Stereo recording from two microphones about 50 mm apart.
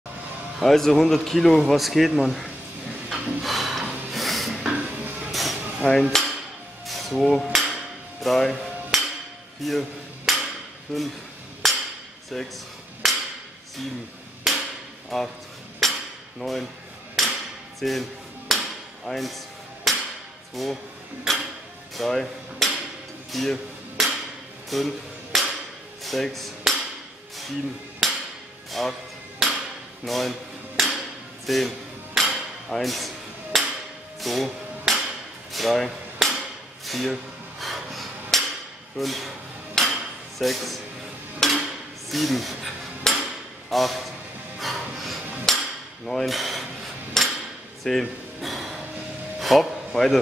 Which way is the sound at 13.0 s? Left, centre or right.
Centre.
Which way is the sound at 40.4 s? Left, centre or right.
Centre.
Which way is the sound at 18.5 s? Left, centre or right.
Centre.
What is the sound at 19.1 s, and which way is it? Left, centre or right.
Music, centre.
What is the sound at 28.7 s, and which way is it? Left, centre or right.
Hammer, centre.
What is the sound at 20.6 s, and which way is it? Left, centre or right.
Hammer, centre.